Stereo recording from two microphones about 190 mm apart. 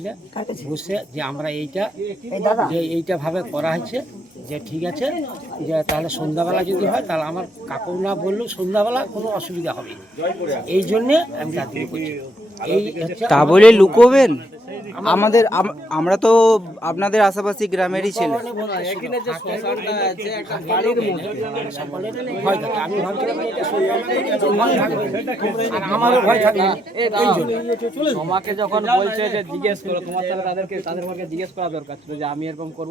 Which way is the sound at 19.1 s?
60° left (ahead or behind).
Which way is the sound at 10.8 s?
5° right (ahead or behind).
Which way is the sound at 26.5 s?
30° right (ahead or behind).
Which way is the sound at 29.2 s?
35° right (ahead or behind).